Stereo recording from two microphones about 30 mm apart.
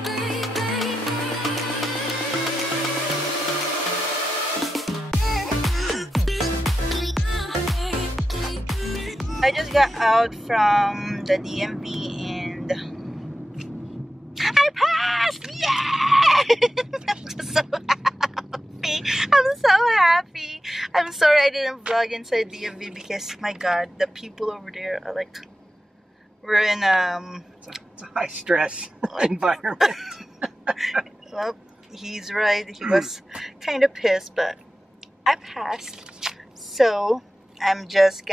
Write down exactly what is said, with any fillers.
I just got out from the D M V and I passed! Yay! I'm just so happy. I'm so happy. I'm sorry I didn't vlog inside D M V because my god, the people over there are like, we're in um it's a high stress environment. Well, he's right. He was kind of pissed, but I passed. So I'm just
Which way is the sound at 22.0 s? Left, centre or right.
Centre.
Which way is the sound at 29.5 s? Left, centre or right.
Centre.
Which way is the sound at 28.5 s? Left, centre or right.
Right.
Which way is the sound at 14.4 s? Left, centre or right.
Centre.